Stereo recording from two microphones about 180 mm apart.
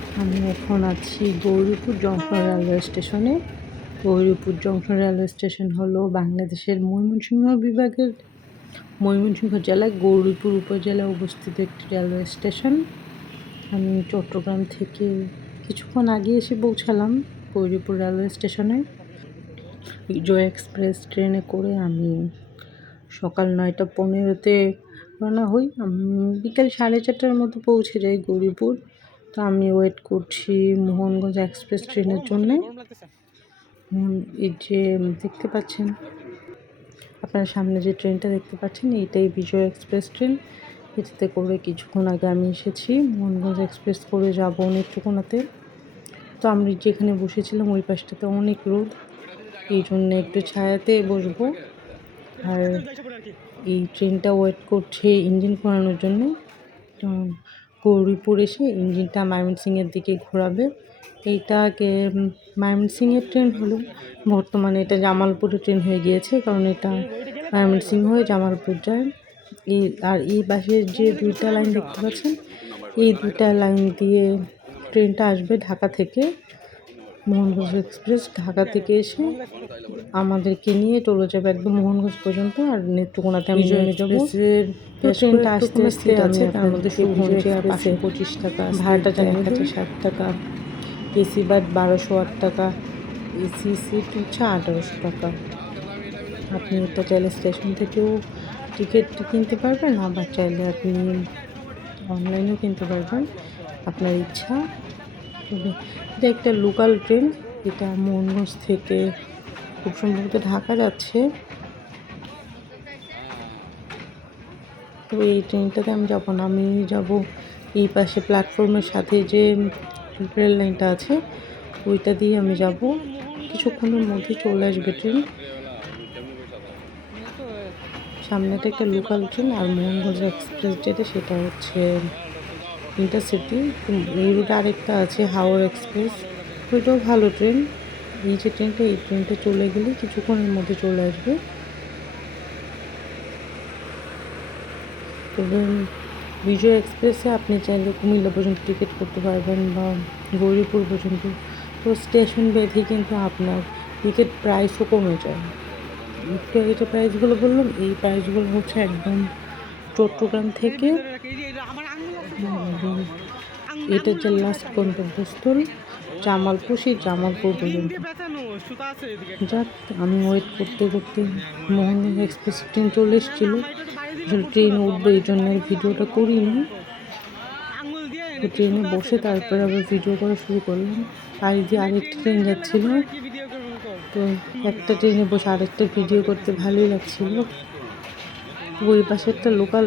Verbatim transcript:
আমি এখন আছি গৌরীপুর জংশন রেলওয়ে স্টেশনে। গৌরীপুর জংশন রেলওয়ে স্টেশন হলো বাংলাদেশের ময়মনসিংহ বিভাগের ময়মনসিংহ জেলায় গৌরীপুর উপজেলায় অবস্থিত একটি রেলওয়ে স্টেশন। আমি চট্টগ্রাম থেকে কিছুক্ষণ আগে এসে পৌঁছালাম গৌরীপুর রেলওয়ে স্টেশনে। জয় এক্সপ্রেস ট্রেনে করে আমি সকাল নয়টা পনেরোতে রওনা হই। আমি বিকাল সাড়ে চারটার মতো পৌঁছে যাই গৌরীপুর। তো আমি ওয়েট করছি মোহনগঞ্জ এক্সপ্রেস ট্রেনের জন্যে। এই যে দেখতে পাচ্ছেন আপনার সামনে যে ট্রেনটা দেখতে পাচ্ছেন এইটাই বিজয় এক্সপ্রেস ট্রেন। এটাতে করে কিছুক্ষণ আগে আমি এসেছি। মোহনগঞ্জ এক্সপ্রেস করে যাবো নেত্রকোনাতে। তো আমি যেখানে বসেছিলাম ওই পাশটাতে অনেক রোদ, এই জন্য একটু ছায়াতে বসবো। আর এই ট্রেনটা ওয়েট করছে ইঞ্জিন ঘোরানোর জন্য। তো গৌরীপুর এসে ইঞ্জিনটা ময়মনসিংহের দিকে ঘোরাবে। এইটা আগে ময়মনসিংহের ট্রেন হলো, বর্তমানে এটা জামালপুরের ট্রেন হয়ে গিয়েছে, কারণ এটা ময়মনসিংহ হয়ে জামালপুর যায়। এই আর এই বাসের যে দুইটা লাইন দেখতে পাচ্ছেন এই দুইটা লাইন দিয়ে ট্রেনটা আসবে ঢাকা থেকে। মোহনগঞ্জ এক্সপ্রেস ঢাকা থেকে এসে আমাদেরকে নিয়ে চলে যাবে একদম মোহনগঞ্জ পর্যন্ত। আর নেত্রকোনাতে আমি নেমে যাবো। ট্রেনটা আসতে আসতে আছে, তার মধ্যে শুভঞ্জি আর পাঁচশো পঁচিশ টাকা, ভাড়াটা জানি এক হাজার ষাট টাকা, এসি বাদ বারোশো আট টাকা, এসি সিট হচ্ছে আঠারোশো টাকা। আপনি এটা চাইলে স্টেশন থেকেও টিকিট কিনতে পারবেন, আবার চাইলে আপনি অনলাইনেও কিনতে পারবেন, আপনার ইচ্ছা। এটা একটা লোকাল ট্রেন, এটা মোহনগঞ্জ থেকে খুব সম্ভবত ঢাকা যাচ্ছে। তো এই ট্রেনটাতে আমি যাবো না, আমি যাব এই পাশে প্ল্যাটফর্মের সাথে যে রেল লাইনটা আছে ওইটা দিয়ে আমি যাব। কিছুক্ষণের মধ্যে চলে আসবে ট্রেন। সামনেটা একটা লোকাল ট্রেন, আর মোহনগঞ্জ এক্সপ্রেস যেটা সেটা হচ্ছে ইন্টারসিটি। এই রুটে আরেকটা আছে হাওড়া এক্সপ্রেস, ওইটাও ভালো ট্রেন। এই যে ট্রেনটা এই ট্রেনটা চলে গেলে কিছুক্ষণের মধ্যে চলে আসবে। তবে বিজয় এক্সপ্রেসে আপনি চাইলে কুমিল্লা পর্যন্ত টিকিট করতে পারবেন বা গৌরীপুর পর্যন্ত। তো স্টেশন বেঁধে কিন্তু আপনার টিকিট প্রাইসও কমে যায়। এই যে প্রাইসগুলো বললাম এই প্রাইসগুলো হচ্ছে একদম চট্টগ্রাম থেকে এটা যে লাস্ট গন্তব্যস্থল জামালপুর, সেই জামালপুর পর্যন্ত। যাক, আমি ওয়েট করতে করতে মোহনগঞ্জ এক্সপ্রেস ট্রেন চলে এসেছিলো। আসলে ট্রেন উঠবে এই জন্য ভিডিওটা করিনি। তো ট্রেনে বসে তারপরে আবার ভিডিও করা শুরু করলাম। পাশ দিয়ে আরেকটা ট্রেন যাচ্ছিল, তো একটা ট্রেনে বসে আরেকটা ভিডিও করতে ভালোই লাগছিল। ওই পাশে একটা লোকাল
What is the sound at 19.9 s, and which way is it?
Speech, 35° left (ahead or behind).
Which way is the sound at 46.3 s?
20° left (ahead or behind).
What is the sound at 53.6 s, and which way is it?
Speech, 25° left (ahead or behind).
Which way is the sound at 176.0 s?
5° right (ahead or behind).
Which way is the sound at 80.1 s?
25° left (ahead or behind).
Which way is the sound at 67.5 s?
20° left (ahead or behind).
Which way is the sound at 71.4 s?
20° left (ahead or behind).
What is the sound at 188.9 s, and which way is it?
Speech, 20° left (ahead or behind).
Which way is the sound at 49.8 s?
20° left (ahead or behind).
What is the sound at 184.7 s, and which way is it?
Speech, 20° left (ahead or behind).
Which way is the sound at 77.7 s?
25° left (ahead or behind).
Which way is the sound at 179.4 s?
5° right (ahead or behind).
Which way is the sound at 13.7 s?
30° left (ahead or behind).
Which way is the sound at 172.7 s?
20° left (ahead or behind).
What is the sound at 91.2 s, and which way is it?
Speech, 20° left (ahead or behind).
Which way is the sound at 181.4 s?
20° left (ahead or behind).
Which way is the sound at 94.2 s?
25° left (ahead or behind).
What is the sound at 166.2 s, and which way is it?
Speech, 25° left (ahead or behind).